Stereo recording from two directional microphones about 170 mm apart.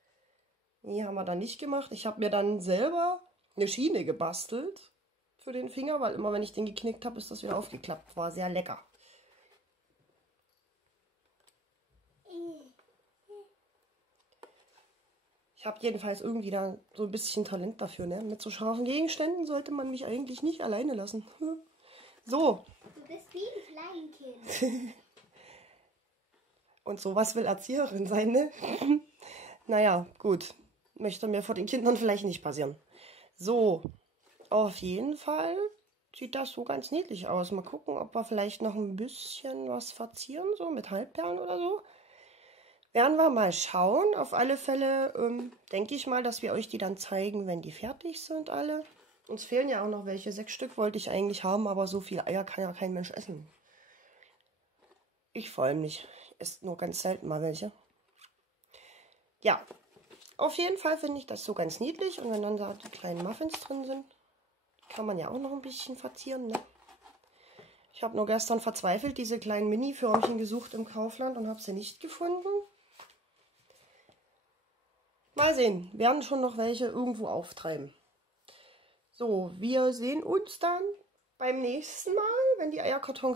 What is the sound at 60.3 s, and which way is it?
Speech, 35° right (ahead or behind).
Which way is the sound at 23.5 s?
35° right (ahead or behind).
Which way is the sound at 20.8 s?
35° right (ahead or behind).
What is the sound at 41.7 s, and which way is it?
Speech, 35° right (ahead or behind).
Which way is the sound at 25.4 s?
35° right (ahead or behind).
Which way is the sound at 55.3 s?
40° right (ahead or behind).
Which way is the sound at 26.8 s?
40° right (ahead or behind).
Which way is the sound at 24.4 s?
45° right (ahead or behind).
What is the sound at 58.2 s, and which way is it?
Zipper, 40° right (ahead or behind).